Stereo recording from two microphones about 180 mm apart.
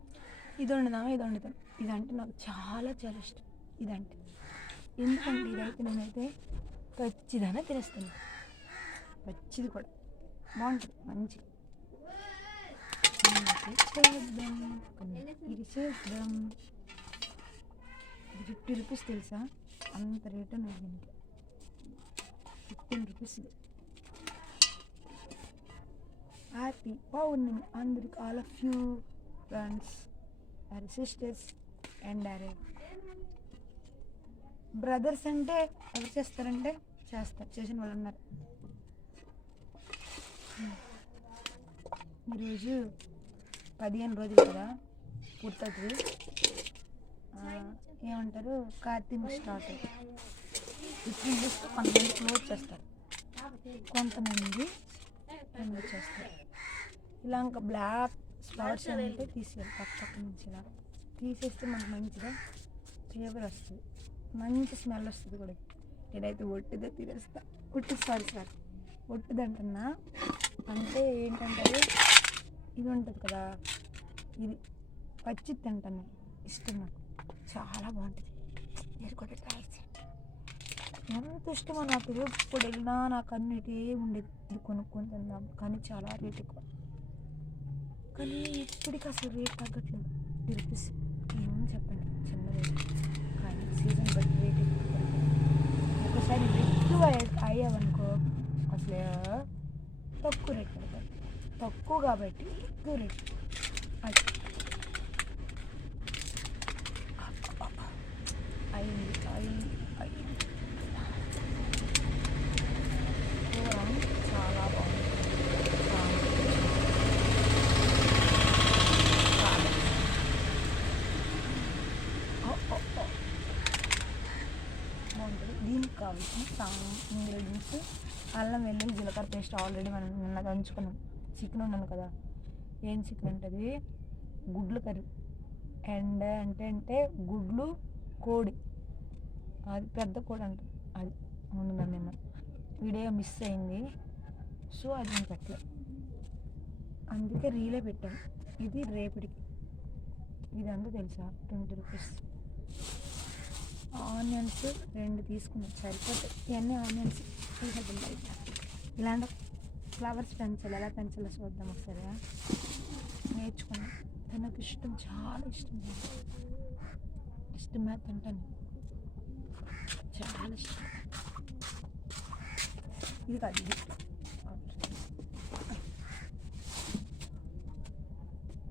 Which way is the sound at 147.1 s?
10° left (ahead or behind).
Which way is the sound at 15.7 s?
5° left (ahead or behind).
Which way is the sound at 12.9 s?
10° right (ahead or behind).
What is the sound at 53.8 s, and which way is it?
A woman's voice, 5° right (ahead or behind).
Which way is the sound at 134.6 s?
5° left (ahead or behind).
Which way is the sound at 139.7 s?
Centre (ahead or behind).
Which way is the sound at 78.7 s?
15° left (ahead or behind).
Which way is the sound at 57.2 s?
Centre (ahead or behind).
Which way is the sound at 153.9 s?
25° left (ahead or behind).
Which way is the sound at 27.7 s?
15° left (ahead or behind).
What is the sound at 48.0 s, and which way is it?
A woman's voice, centre (ahead or behind).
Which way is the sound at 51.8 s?
Centre (ahead or behind).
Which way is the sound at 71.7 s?
5° left (ahead or behind).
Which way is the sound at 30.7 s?
10° left (ahead or behind).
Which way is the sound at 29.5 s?
Centre (ahead or behind).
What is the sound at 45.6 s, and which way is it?
Speech, 5° right (ahead or behind).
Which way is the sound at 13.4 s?
20° right (ahead or behind).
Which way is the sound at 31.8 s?
Centre (ahead or behind).